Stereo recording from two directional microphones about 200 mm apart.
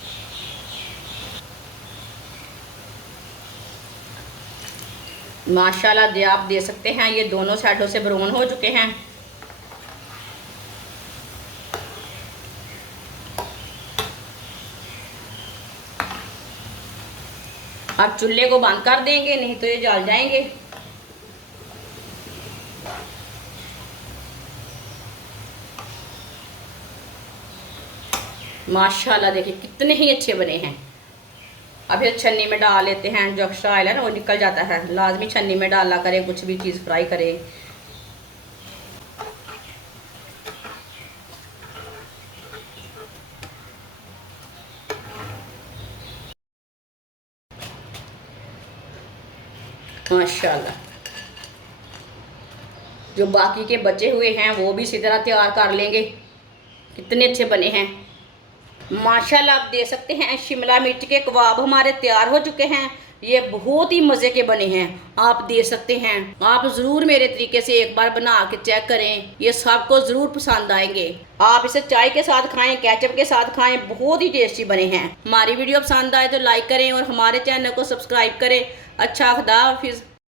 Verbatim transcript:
माशाल्लाह दे आप दे सकते हैं, ये दोनों साइडों से ब्राउन हो चुके हैं। अब चूल्हे को बंद कर देंगे, नहीं तो ये जल जाएंगे। माशाल्लाह देखिए कितने ही अच्छे बने हैं। अब ये छन्नी में डाल लेते हैं, जो एक्स्ट्रा ऑयल है ना वो निकल जाता है। लाजमी छन्नी में डाला करें कुछ भी चीज़ फ्राई करें। माशाल्लाह जो बाकी के बचे हुए हैं वो भी इसी तरह तैयार कर लेंगे। कितने अच्छे बने हैं माशाल्लाह। आप देख सकते हैं शिमला मिर्च के कबाब हमारे तैयार हो चुके हैं। ये बहुत ही मज़े के बने हैं, आप देख सकते हैं। आप ज़रूर मेरे तरीके से एक बार बना के चेक करें, ये सबको ज़रूर पसंद आएंगे। आप इसे चाय के साथ खाएं, केचप के साथ खाएं, बहुत ही टेस्टी बने हैं। हमारी वीडियो पसंद आए तो लाइक करें और हमारे चैनल को सब्सक्राइब करें। अच्छा खुदा हाफिज़।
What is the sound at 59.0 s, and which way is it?
A woman's voice, 45° right (ahead or behind).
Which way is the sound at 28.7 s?
55° right (ahead or behind).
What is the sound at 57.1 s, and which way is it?
A woman's voice, 50° right (ahead or behind).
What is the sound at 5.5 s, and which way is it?
A woman's voice, 50° right (ahead or behind).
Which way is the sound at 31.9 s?
50° right (ahead or behind).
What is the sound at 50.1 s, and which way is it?
A woman's voice, 50° right (ahead or behind).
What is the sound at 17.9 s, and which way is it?
A woman's voice, 55° right (ahead or behind).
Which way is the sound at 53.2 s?
55° right (ahead or behind).